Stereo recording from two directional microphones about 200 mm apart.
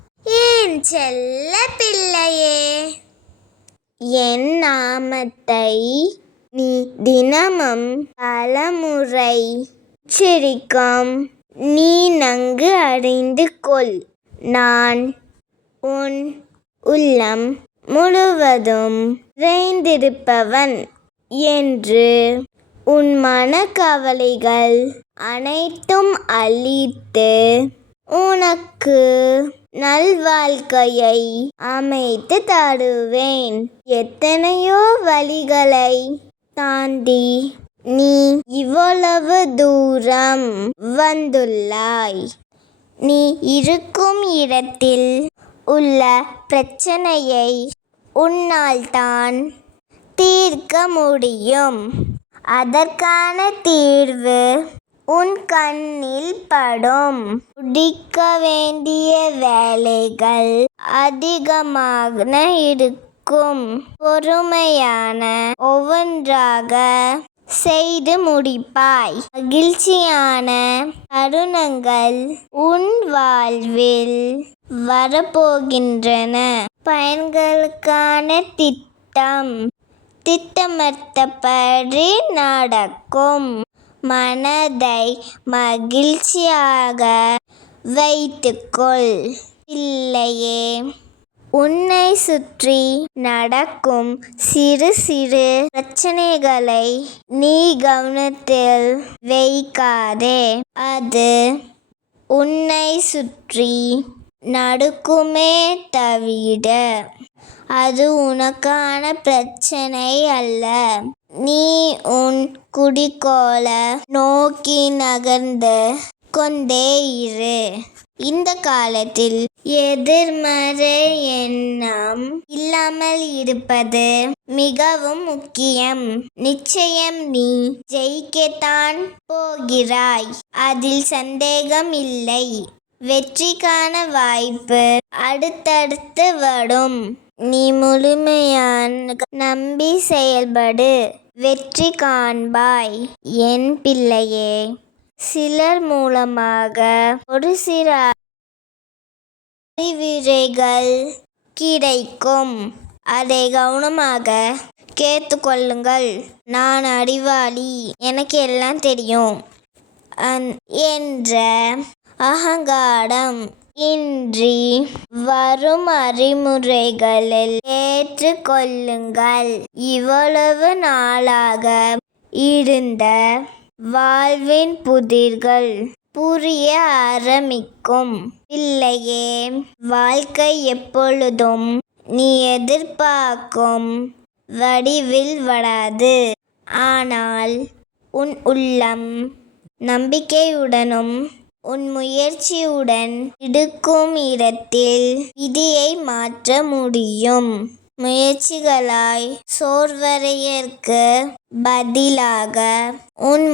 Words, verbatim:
என் செல்ல பிள்ளையே, என் நாமத்தை நீ தினமும் பலமுறை உச்சரிக்கும் நீ நன்கு அறிந்து கொள். நான் உன் உள்ளம் முழுவதும் நிறைந்திருப்பவன் என்று உன் மனக்கவலைகள் அனைத்தும் அழித்து உனக்கு நல்வாழ்க்கையை அமைத்து தருவேன். எத்தனையோ வழிகளை தாண்டி நீ இவ்வளவு தூரம் வந்துள்ளாய். நீ இருக்கும் இடத்தில் உள்ள பிரச்சனையை உன்னால் தான் தீர்க்க முடியும். அதற்கான தீர்வு உன் கண்ணில் படும். முடிக்க வேண்டிய வேலைகள் அதிகமாக இருக்கும். பொறுமையான ஒவ்வொன்றாக செய்து முடிப்பாய். மகிழ்ச்சியான தருணங்கள் உன் வாழ்வில் வரப்போகின்றன. பயன்களுக்கான திட்டம் திட்டமிட்டபடி நடக்கும். மனதை மகிழ்ச்சியாக வைத்துக்கொள் பிள்ளையே. உன்னை சுற்றி நடக்கும் சிறு சிறு பிரச்சனைகளை நீ கவனத்தில் வைக்காதே. அது உன்னை சுற்றி நடக்குமே தவிர அது உனக்கான பிரச்சனை அல்ல. நீ உன் குறிக்கோள நோக்கி நகர்ந்து கொண்டே இரு. இந்த காலத்தில் எதிர்மறை எண்ணம் இல்லாமல் இருப்பது மிகவும் முக்கியம். நிச்சயம் நீ ஜெயிக்கத்தான் போகிறாய், அதில் சந்தேகம் இல்லை. வெற்றிக்கான வாய்ப்பு அடுத்தடுத்து வரும். நீ முழுமையான நம்பி செயல்படு, வெற்றி காண்பாய் என் பிள்ளையே. சிலர் மூலமாக ஒரு சில அறிவுரைகள் கிடைக்கும். அதை கவனமாக கேட்டுக்கொள்ளுங்கள். நான் அறிவாளி, எனக்கு எல்லாம் தெரியும் என்ற அகங்காரம் இன்றி வரும் அறிமுறைகளில் ஏற்றுக்கொள்ளுங்கள். இவ்வளவு நாளாக இருந்த வாழ்வின் புதிர்கள் புரிய ஆரம்பிக்கும். பிள்ளையே, வாழ்க்கை எப்பொழுதும் நீ எதிர்பார்க்கும் வடிவில் வராது. ஆனால் உன் உள்ளம் நம்பிக்கையுடனும் உன் முயற்சியுடன் இருக்கும் இடத்தில் விதியை மாற்ற முடியும். முயற்சிகளாய் சோர்வடையற்கு பதிலாக உன்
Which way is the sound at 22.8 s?
10° left (ahead or behind).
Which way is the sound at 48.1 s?
30° left (ahead or behind).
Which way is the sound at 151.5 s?
45° left (ahead or behind).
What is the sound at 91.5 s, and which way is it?
A child's voice, 40° left (ahead or behind).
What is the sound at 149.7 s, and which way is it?
A child's voice, 25° left (ahead or behind).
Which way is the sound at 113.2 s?
25° left (ahead or behind).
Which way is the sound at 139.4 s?
40° left (ahead or behind).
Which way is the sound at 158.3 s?
30° left (ahead or behind).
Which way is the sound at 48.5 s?
45° left (ahead or behind).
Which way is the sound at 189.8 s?
40° left (ahead or behind).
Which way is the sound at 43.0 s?
50° left (ahead or behind).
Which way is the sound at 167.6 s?
45° left (ahead or behind).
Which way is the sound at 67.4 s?
35° left (ahead or behind).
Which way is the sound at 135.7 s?
35° left (ahead or behind).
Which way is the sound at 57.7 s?
30° left (ahead or behind).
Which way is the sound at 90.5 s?
25° left (ahead or behind).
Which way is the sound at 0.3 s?
45° left (ahead or behind).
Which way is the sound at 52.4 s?
20° left (ahead or behind).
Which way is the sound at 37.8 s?
10° left (ahead or behind).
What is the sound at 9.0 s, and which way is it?
A woman's voice, 15° left (ahead or behind).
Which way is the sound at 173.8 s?
40° left (ahead or behind).